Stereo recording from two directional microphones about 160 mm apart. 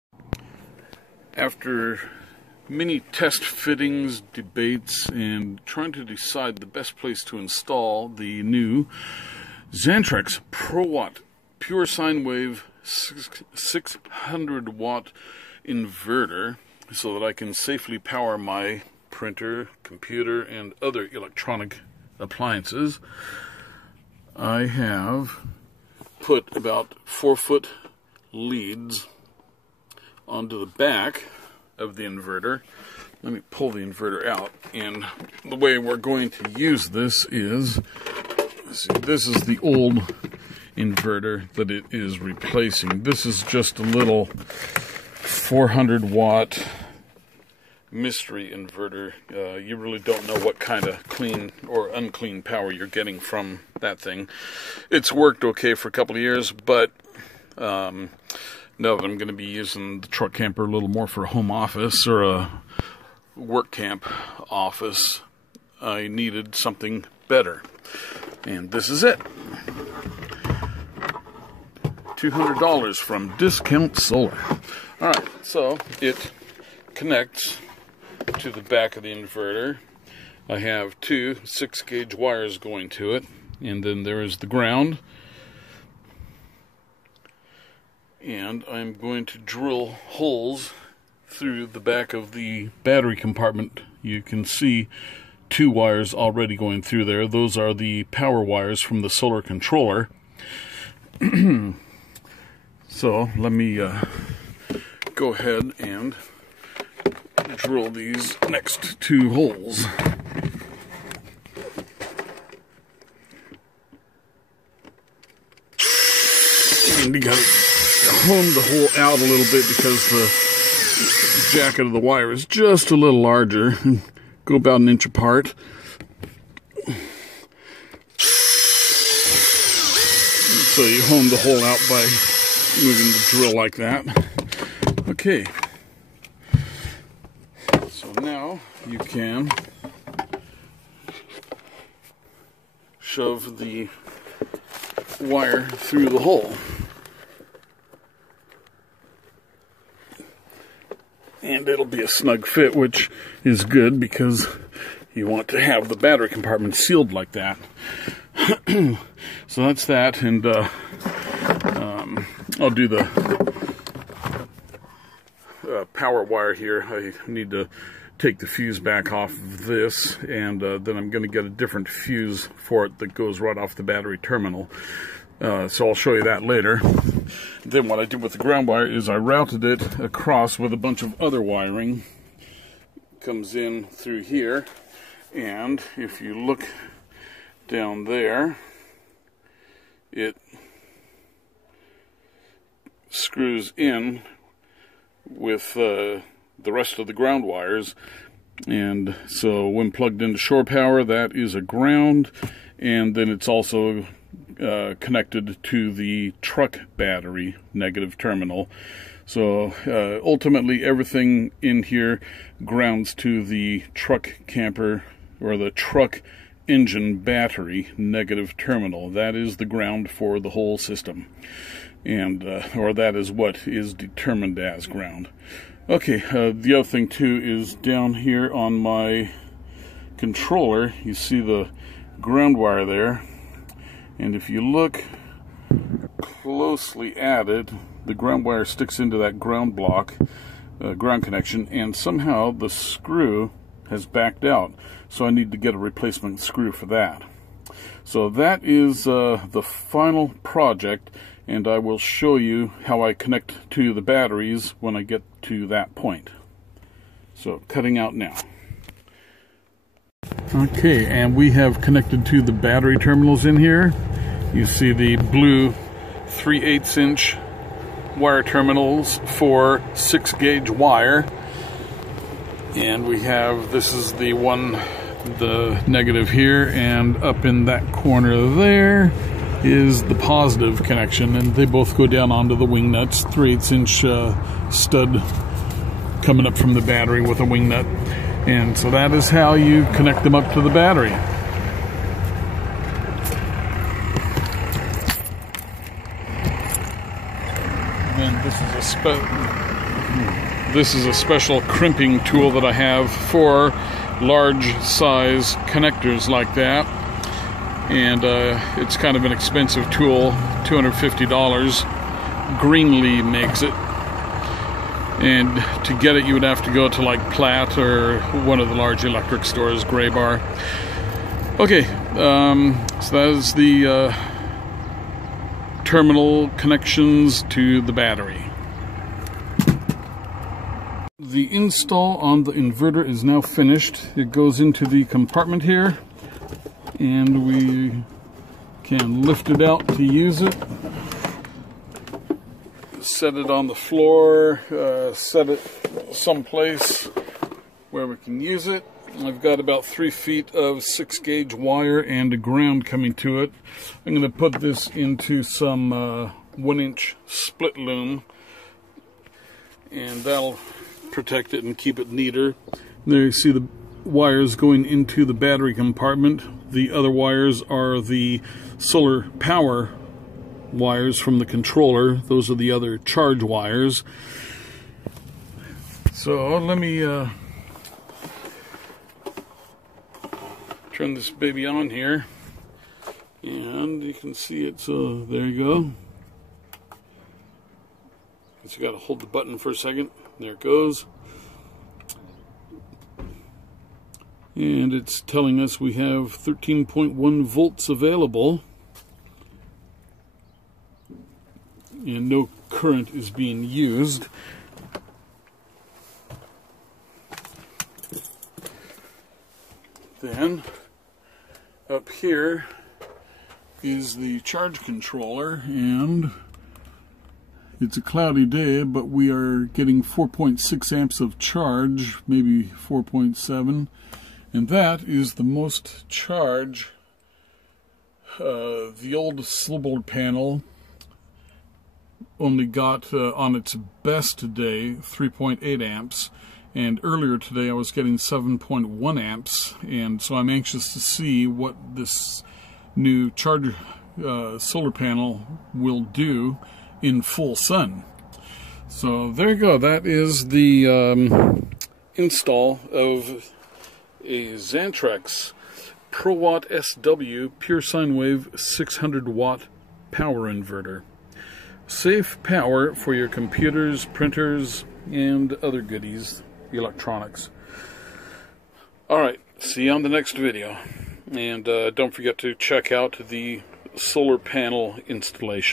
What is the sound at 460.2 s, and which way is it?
Speech, 35° right (ahead or behind).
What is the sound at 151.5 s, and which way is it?
Speech, 15° right (ahead or behind).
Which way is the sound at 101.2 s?
30° left (ahead or behind).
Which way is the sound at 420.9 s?
35° right (ahead or behind).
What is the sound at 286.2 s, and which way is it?
Speech, 45° right (ahead or behind).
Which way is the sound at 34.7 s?
5° right (ahead or behind).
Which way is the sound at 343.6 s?
40° right (ahead or behind).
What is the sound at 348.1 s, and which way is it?
Speech, 25° right (ahead or behind).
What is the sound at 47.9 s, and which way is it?
Speech, 5° left (ahead or behind).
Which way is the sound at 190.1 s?
5° right (ahead or behind).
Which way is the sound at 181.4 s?
60° right (ahead or behind).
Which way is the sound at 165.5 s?
15° right (ahead or behind).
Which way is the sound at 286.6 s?
25° right (ahead or behind).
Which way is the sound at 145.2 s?
20° right (ahead or behind).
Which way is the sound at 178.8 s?
5° left (ahead or behind).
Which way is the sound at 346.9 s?
10° left (ahead or behind).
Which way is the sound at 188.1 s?
5° right (ahead or behind).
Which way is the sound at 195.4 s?
5° left (ahead or behind).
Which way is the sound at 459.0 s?
35° right (ahead or behind).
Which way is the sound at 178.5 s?
15° right (ahead or behind).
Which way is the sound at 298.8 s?
5° left (ahead or behind).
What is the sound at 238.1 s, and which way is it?
Speech, 20° left (ahead or behind).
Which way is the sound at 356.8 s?
15° right (ahead or behind).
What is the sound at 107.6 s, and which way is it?
Speech, 5° left (ahead or behind).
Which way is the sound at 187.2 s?
10° right (ahead or behind).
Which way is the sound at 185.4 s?
5° right (ahead or behind).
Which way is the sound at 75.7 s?
Centre (ahead or behind).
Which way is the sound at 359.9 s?
25° right (ahead or behind).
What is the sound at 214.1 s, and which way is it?
Speech, centre (ahead or behind).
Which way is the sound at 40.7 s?
Centre (ahead or behind).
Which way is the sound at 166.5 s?
15° right (ahead or behind).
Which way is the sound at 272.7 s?
30° right (ahead or behind).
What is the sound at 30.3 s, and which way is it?
Speech, 15° left (ahead or behind).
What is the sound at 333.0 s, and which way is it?
Speech, 20° right (ahead or behind).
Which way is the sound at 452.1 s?
60° right (ahead or behind).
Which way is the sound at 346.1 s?
10° left (ahead or behind).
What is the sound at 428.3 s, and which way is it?
Speech, 30° right (ahead or behind).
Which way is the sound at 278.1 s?
30° right (ahead or behind).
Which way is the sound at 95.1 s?
10° left (ahead or behind).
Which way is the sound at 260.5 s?
25° right (ahead or behind).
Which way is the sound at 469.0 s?
5° left (ahead or behind).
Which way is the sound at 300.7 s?
Centre (ahead or behind).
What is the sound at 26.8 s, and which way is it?
Speech, 20° left (ahead or behind).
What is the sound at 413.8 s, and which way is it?
Speech, 45° right (ahead or behind).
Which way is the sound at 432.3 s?
40° right (ahead or behind).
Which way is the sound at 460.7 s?
20° right (ahead or behind).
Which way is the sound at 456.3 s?
45° right (ahead or behind).